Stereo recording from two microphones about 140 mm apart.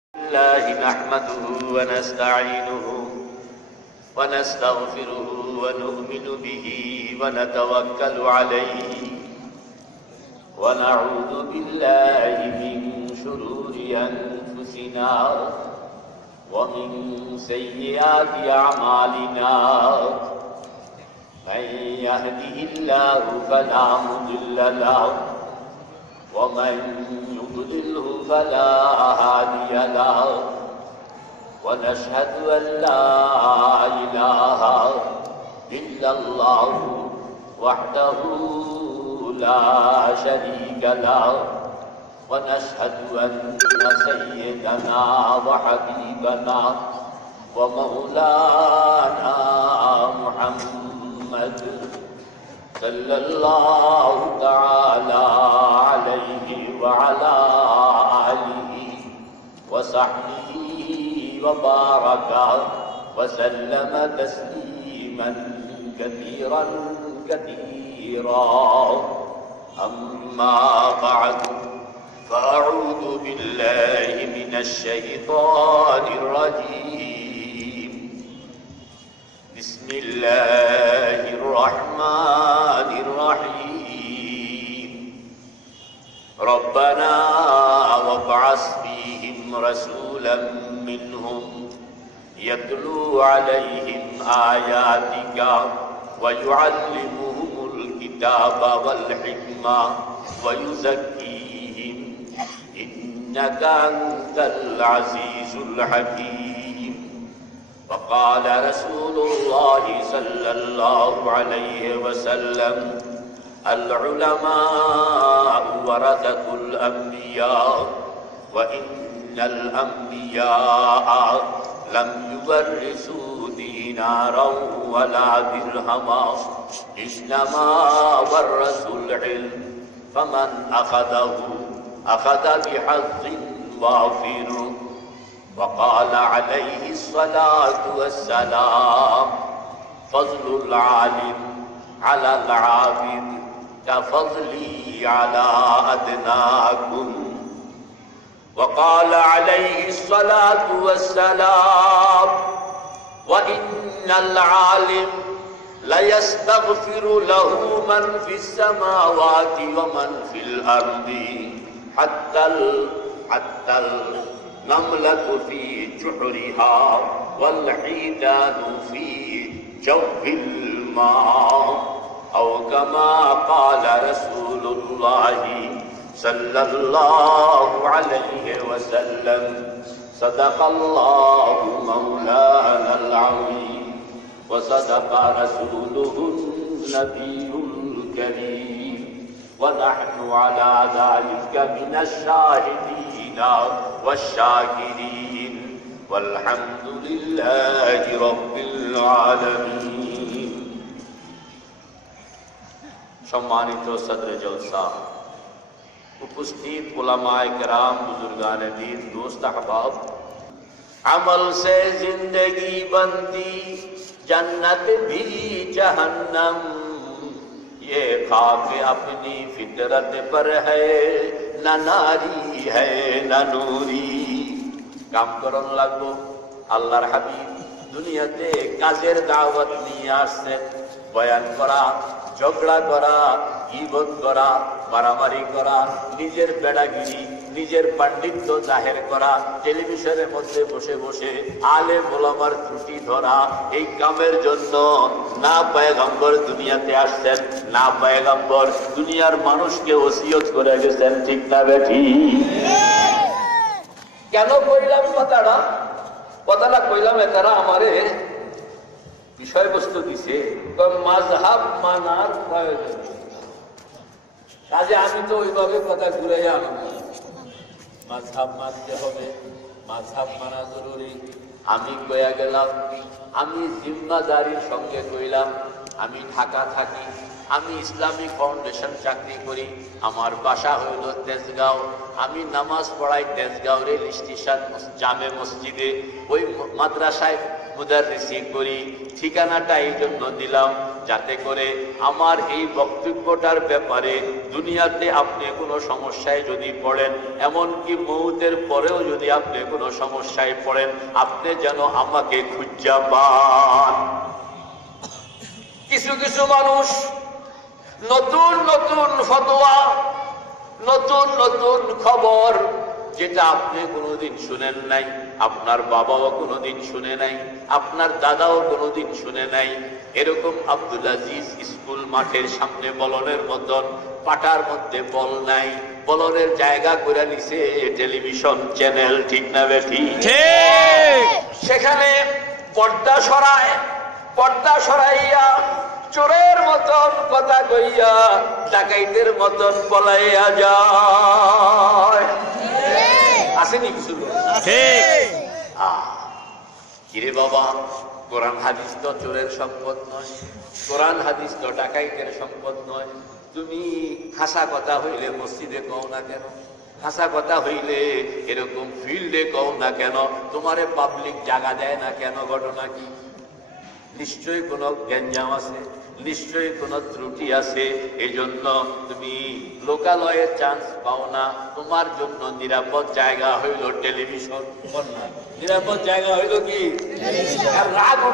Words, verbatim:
نحمده ونستعينه ونستغفره ونؤمن به ونتوكل عليه ونعوذ بالله من شرور أنفسنا ومن سيئات أعمالنا من يهده الله فلا مضل له ومن يضلله فلا هادي له ونشهد أن لا إله إلا الله وحده لا شريك له ونشهد أن سيدنا وحبيبنا ومولانا محمد صلى الله تعالى عليه وعلى آله وصحبه وبارك وسلم تسليما كثيرا كثيرا أما بعد فأعوذ بالله من الشيطان الرجيم بسم الله الرحمن الرحيم ربنا وابعث فيهم رسولا منهم يتلو عليهم آياتك ويعلمهم الكتاب والحكمة ويزكيهم إنك أنت العزيز الحكيم وقال رسول الله صلى الله عليه وسلم العلماء ورثة الأنبياء وإن الأنبياء لم يورثوا دينارا ولا درهما إنما ورثوا العلم فمن أخذه أخذ بحظ وافر وقال عليه الصلاة والسلام فضل العالم على العابد كفضلي على أدناكم وقال عليه الصلاة والسلام وإن العالم ليستغفر له من في السماوات ومن في الأرض حتى ال حتى النملة في جحرها والحيتان في جوف الماء أو كما قال رسول الله صلى الله عليه وسلم صدق الله مولانا العظيم وصدق رسوله النبي الكريم ونحن على ذلك من الشاهدين والشاكرين والحمد لله رب العالمين সম্মানিত সদরে জলসা उपस्थित उलमाए किराम, बुजुर्गान दीन, दोस्त अहबाब, अमल से जिंदगी बनती जन्नत भी जहन्नम, ये खाक अपनी फितरत पर है, न नारी है न नूरी। काम करन लागबो। আল্লাহর হাবিব দুনিয়াতে কাজের দাওয়াত নিয়ে আসছেন, বয়ান করা, ঝগড়া করা, গীবত করা, মারামারি করা, নিজের বেড়াগিরি, নিজের পাণ্ডিত্য জাহের করা, টেলিভিশনের মধ্যে বসে বসে আলেম ওলামার ত্রুটি ধরা, এই কামের জন্য না পয়গম্বর দুনিয়াতে আসছেন, না পয়গম্বর দুনিয়ার মানুষকে ওসিয়ত করে গেছেন। ঠিক না বেঠিক? কেন কইলাম কথাটা? কথাটা কইলাম তারা আমারে বিষয়বস্তু দিছে মাযহাব মানার প্রয়োজন। কাজে আমি তো ওইভাবে কথা ঘুরাই আনলাম, মাযহাব মানতে হবে, মাযহাব মানা জরুরি। আমি কইয়া গেলাম, আমি জিম্মাদারির সঙ্গে কইলাম, আমি ঢাকা থাকি, আমি ইসলামিক ফাউন্ডেশন চাকরি করি, আমার বাসা হইল তেজগাঁও, আমি নামাজ পড়াই তেজগাঁও রেল স্টেশন জামে মসজিদে, ওই মাদ্রাসায় মুদাররিসি করি। ঠিকানাটা এই জন্য দিলাম যাতে করে আমার এই বক্তব্যটার ব্যাপারে দুনিয়াতে আপনি কোনো সমস্যায় যদি পড়েন, এমনকি মৌতের পরেও যদি আপনি কোনো সমস্যায় পড়েন, আপনি যেন আমাকে খুঁজা পান। কিছু কিছু মানুষ নতুন নতুন ফতোয়া, নতুন নতুন খবর, যেটা আপনি কোনোদিন শুনেন নাই, আপনার বাবাও কোনোদিন শুনে নাই, আপনার দাদাও কোনোদিন শুনে নাই, এরকম আব্দুল আজিজ স্কুল মাঠের সামনে বলনের মতন পাটার মধ্যে বল নাই, বলনের জায়গা করে নিছে টেলিভিশন চ্যানেল। ঠিক না বেঠিক? সেখানে পর্দা সরায়, পর্দা সরাইয়া চোরের মতন কথা কইয়া ডাকাইতের মতন পলাইয়া যায়। আসেনি কিছু? কিরে বাবা, কোরআন হাদিস তো চোরের সম্পদ নয়, কোরআন হাদিস তো ডাকাইতের সম্পদ নয়, তুমি হাসা কথা হইলে মসজিদে কও না কেন? হাসা কথা হইলে এরকম ফিল্ডে কও না কেন? তোমারে পাবলিক জায়গা দেয় না কেন? ঘটনা কি? নিশ্চয়ই কোনো গ্যাঞ্জাম আছে, নিশ্চয়ই কোনো ত্রুটি আছে, এই জন্য তুমি লোকালয়ে চান্স পাও না। তোমার জন্য নিরাপদ জায়গা হইল টেলিভিশন, নিরাপদ জায়গা হইল কি?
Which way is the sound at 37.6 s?
50° left (ahead or behind).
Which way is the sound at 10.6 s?
45° left (ahead or behind).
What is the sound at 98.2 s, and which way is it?
A man's voice, 50° left (ahead or behind).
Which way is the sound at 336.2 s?
45° left (ahead or behind).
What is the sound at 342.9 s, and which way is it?
Crowd, 55° left (ahead or behind).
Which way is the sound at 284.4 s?
45° left (ahead or behind).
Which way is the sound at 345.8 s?
50° left (ahead or behind).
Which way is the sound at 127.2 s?
50° left (ahead or behind).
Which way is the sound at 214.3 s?
45° left (ahead or behind).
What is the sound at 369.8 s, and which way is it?
A man's voice, 50° left (ahead or behind).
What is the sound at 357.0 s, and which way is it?
A man's voice, 45° left (ahead or behind).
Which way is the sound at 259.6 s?
45° left (ahead or behind).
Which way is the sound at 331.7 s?
50° left (ahead or behind).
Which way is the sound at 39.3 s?
50° left (ahead or behind).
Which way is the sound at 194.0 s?
Centre (ahead or behind).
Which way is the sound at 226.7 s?
45° left (ahead or behind).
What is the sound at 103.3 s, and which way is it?
A man's voice, 50° left (ahead or behind).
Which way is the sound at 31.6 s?
45° left (ahead or behind).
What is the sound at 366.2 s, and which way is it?
A man's voice, 45° left (ahead or behind).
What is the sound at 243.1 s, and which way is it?
Speech, 45° left (ahead or behind).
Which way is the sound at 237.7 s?
45° left (ahead or behind).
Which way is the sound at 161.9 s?
50° left (ahead or behind).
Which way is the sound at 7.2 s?
40° left (ahead or behind).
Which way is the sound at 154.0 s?
45° left (ahead or behind).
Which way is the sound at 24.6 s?
45° left (ahead or behind).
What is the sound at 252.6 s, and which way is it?
Crowd, 50° right (ahead or behind).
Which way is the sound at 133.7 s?
45° left (ahead or behind).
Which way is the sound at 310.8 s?
50° left (ahead or behind).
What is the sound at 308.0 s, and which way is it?
A man's voice, 45° left (ahead or behind).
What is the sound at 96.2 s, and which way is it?
A man's voice, 45° left (ahead or behind).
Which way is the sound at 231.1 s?
40° left (ahead or behind).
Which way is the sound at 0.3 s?
50° left (ahead or behind).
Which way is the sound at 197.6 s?
45° left (ahead or behind).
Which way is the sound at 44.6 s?
45° left (ahead or behind).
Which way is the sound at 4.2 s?
50° left (ahead or behind).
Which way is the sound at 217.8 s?
45° left (ahead or behind).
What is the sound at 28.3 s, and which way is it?
Speech, 45° left (ahead or behind).